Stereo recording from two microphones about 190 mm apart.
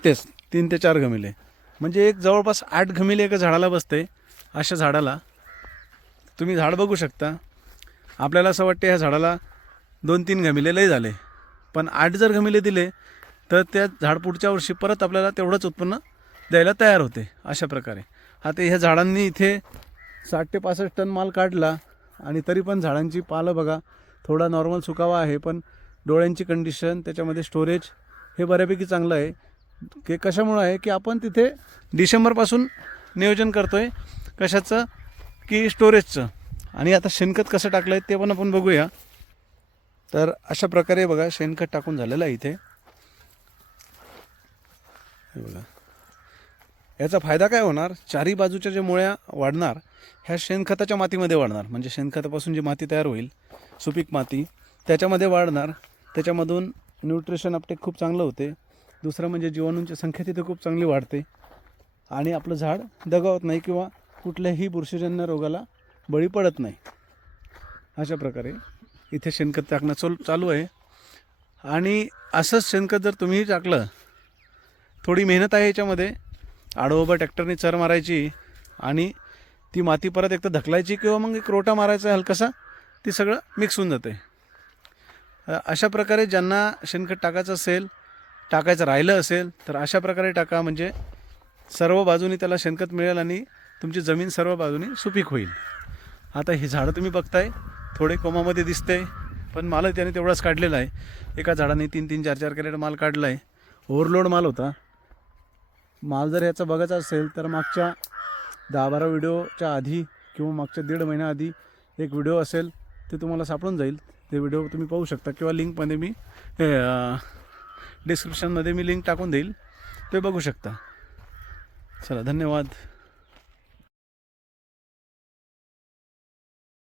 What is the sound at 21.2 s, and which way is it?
Speech, 5° right (ahead or behind).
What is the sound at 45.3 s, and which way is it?
Speech, 5° right (ahead or behind).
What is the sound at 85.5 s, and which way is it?
A man's voice, centre (ahead or behind).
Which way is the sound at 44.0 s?
Centre (ahead or behind).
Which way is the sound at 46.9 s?
10° right (ahead or behind).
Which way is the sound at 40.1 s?
Centre (ahead or behind).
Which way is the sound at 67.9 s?
Centre (ahead or behind).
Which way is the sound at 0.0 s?
5° left (ahead or behind).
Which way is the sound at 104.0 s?
10° right (ahead or behind).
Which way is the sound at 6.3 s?
Centre (ahead or behind).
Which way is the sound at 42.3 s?
Centre (ahead or behind).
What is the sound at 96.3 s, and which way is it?
A man's voice, 5° left (ahead or behind).